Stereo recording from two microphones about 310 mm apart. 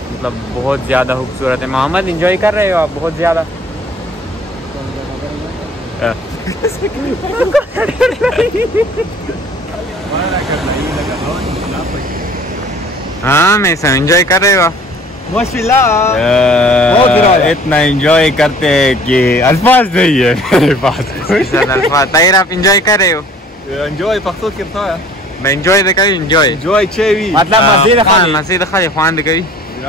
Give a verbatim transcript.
मतलब बहुत ज़्यादा खूबसूरत है। मोहम्मद एंजॉय कर रहे हो आप बहुत ज़्यादा? हाँ मैं सब एंजॉय कर रहे हो माशाल्लाह। इतना एंजॉय करते हैं कि अल्फाज नहीं है मेरे पास। ताहिर आप एंजॉय कर रहे हो? एंजॉय पख्तून कितना है? मैं एंजॉय देखा एंजॉय एंजॉय चेवी मतलब मज़ीद खाली मज़ीद खाली ख्वान देखा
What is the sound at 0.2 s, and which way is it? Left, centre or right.
Speech, centre.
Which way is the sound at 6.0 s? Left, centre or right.
Centre.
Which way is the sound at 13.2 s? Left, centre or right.
Centre.